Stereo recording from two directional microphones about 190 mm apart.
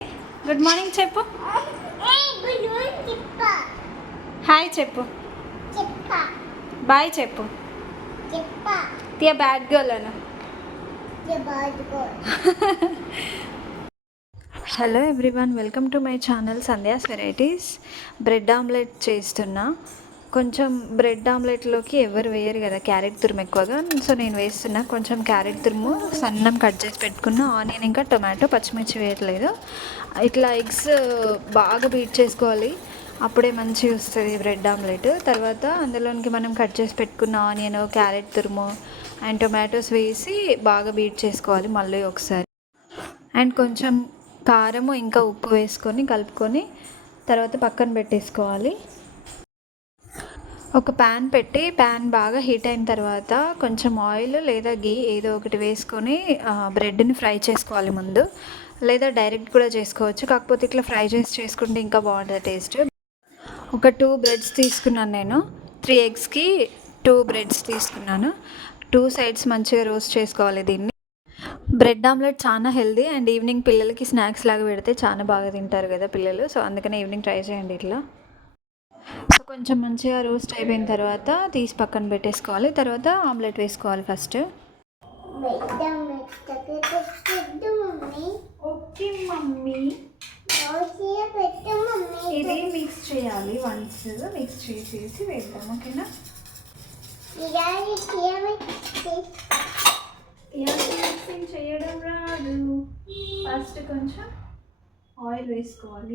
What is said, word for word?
Good morning చెప్పు. Hi చెప్పు. Bye చెప్పు. టియా bad girl Anu. Hello everyone, welcome to my channel Sandhya's varieties. Bread omelette చేస్తున్నా. కొంచెం bread ఆమ్లెట్లోకి ఎవరు వేయరు కదా క్యారెట్ తురుము ఎక్కువగా, సో నేను వేస్తున్నా. కొంచెం క్యారెట్ తురుము సన్నం కట్ చేసి పెట్టుకున్న, ఆనియన్ ఇంకా టొమాటో, పచ్చిమిర్చి వేయట్లేదు. ఇట్లా ఎగ్స్ బాగా బీట్ చేసుకోవాలి, అప్పుడే మంచిగా వస్తుంది బ్రెడ్ ఆమ్లెట్. తర్వాత అందులోనికి మనం కట్ చేసి పెట్టుకున్న ఆనియన్, క్యారెట్ తురుము అండ్ టొమాటోస్ వేసి బాగా బీట్ చేసుకోవాలి మళ్ళీ ఒకసారి. అండ్ కొంచెం కారము ఇంకా ఉప్పు వేసుకొని కలుపుకొని తర్వాత పక్కన పెట్టేసుకోవాలి. ఒక ప్యాన్ పెట్టి ప్యాన్ బాగా హీట్ అయిన తర్వాత కొంచెం ఆయిల్ లేదా గీ ఏదో ఒకటి వేసుకొని బ్రెడ్ని ఫ్రై చేసుకోవాలి ముందు, లేదా డైరెక్ట్ కూడా చేసుకోవచ్చు. కాకపోతే ఇట్లా ఫ్రై చేసి చేసుకుంటే ఇంకా బాగుంటుంది టేస్ట్. ఒక టూ బ్రెడ్స్ తీసుకున్నాను నేను. త్రీ ఎగ్స్కి టూ బ్రెడ్స్ తీసుకున్నాను. టూ సైడ్స్ మంచిగా రోస్ట్ చేసుకోవాలి దీన్ని. బ్రెడ్ ఆమ్లెట్ చాలా హెల్దీ అండ్ ఈవినింగ్ పిల్లలకి స్నాక్స్ లాగా పెడితే చాలా బాగా తింటారు కదా పిల్లలు. సో అందుకనే ఈవినింగ్ ట్రై చేయండి ఇట్లా. సో కొంచెం మంచిగా రోస్ట్ అయిపోయిన తర్వాత తీసి పక్కన పెట్టేసుకోవాలి. తర్వాత ఆమ్లెట్ వేసుకోవాలి ఫస్ట్. ఓకే మమ్మీ, ఇది మిక్స్ చేయాలి. వన్స్ మిక్స్ చేసేసి వేద్దాం, ఓకేనా? మిక్సింగ్ చేయడం రాదు. ఫస్ట్ కొంచెం ఆయిల్ వేసుకోవాలి.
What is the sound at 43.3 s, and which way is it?
A woman's voice, 50° left (ahead or behind).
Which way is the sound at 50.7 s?
50° left (ahead or behind).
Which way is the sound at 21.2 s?
50° left (ahead or behind).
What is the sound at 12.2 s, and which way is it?
Speech, centre (ahead or behind).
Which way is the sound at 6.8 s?
Centre (ahead or behind).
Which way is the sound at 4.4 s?
5° right (ahead or behind).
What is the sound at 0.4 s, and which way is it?
Speech, centre (ahead or behind).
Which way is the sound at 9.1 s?
5° right (ahead or behind).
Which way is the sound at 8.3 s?
25° right (ahead or behind).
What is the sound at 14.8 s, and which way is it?
A woman's voice, 60° left (ahead or behind).